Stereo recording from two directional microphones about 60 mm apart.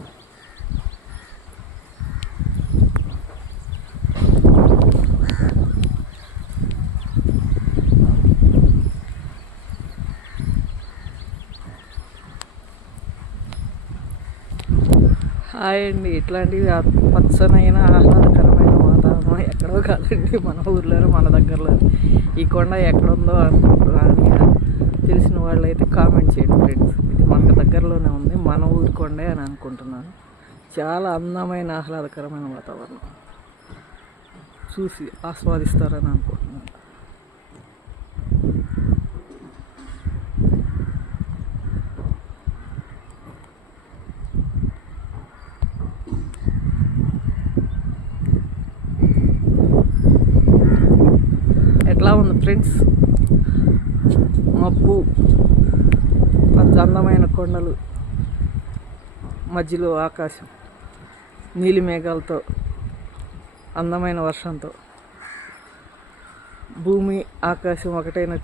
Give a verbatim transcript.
Hi అండి. ఇట్లాంటి పచ్చనైన ఆహ్లాదకరమైన వాతావరణం ఎక్కడో కాదండి, మన ఊర్లోనే మన దగ్గరలో. ఈ కొండ ఎక్కడుందో అనుకుంటున్నాను, తెలిసిన వాళ్ళు అయితే కామెంట్ చేయండి ఫ్రెండ్స్. ఇది మనకు దగ్గరలోనే ఉంది, మన ఊరి కొండే అని అనుకుంటున్నాను. చాలా అందమైన ఆహ్లాదకరమైన వాతావరణం, చూసి ఆస్వాదిస్తారని అనుకుంటున్నాను. ఎట్లా ఉంది ఫ్రెండ్స్ మబ్బు, మంచి అందమైన కొండలు, మధ్యలో ఆకాశం నీలి మేఘాలతో, అందమైన వర్షంతో, భూమి ఆకాశం ఒకటైన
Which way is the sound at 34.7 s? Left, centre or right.
Right.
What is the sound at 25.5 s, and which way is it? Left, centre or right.
Speech, right.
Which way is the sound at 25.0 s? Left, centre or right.
Right.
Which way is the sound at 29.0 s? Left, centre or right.
Right.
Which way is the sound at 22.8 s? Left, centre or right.
Right.